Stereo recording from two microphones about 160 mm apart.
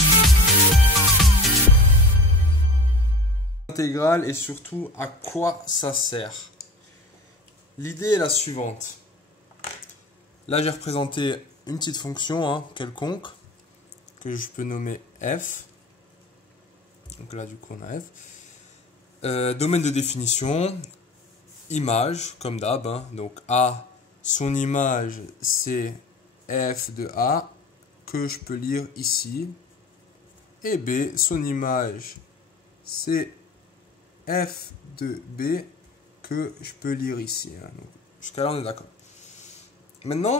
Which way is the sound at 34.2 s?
70° left (ahead or behind).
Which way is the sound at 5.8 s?
30° left (ahead or behind).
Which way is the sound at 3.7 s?
20° left (ahead or behind).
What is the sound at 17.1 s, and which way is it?
Speech, 45° left (ahead or behind).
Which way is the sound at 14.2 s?
55° left (ahead or behind).